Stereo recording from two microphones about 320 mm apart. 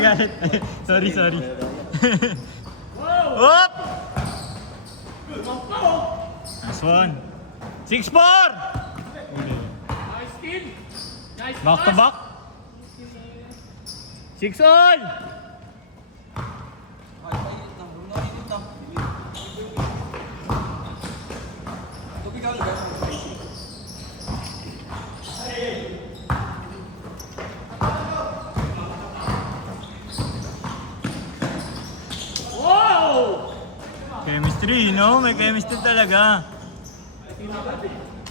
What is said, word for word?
sorry, sorry. Up! Nice one. six four! Nice kid! Nice back to back. six all! Chemistry, no? May chemistry talaga.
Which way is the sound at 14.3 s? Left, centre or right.
Left.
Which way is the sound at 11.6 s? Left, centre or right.
Left.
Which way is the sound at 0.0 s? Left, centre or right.
Centre.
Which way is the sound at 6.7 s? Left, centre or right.
Left.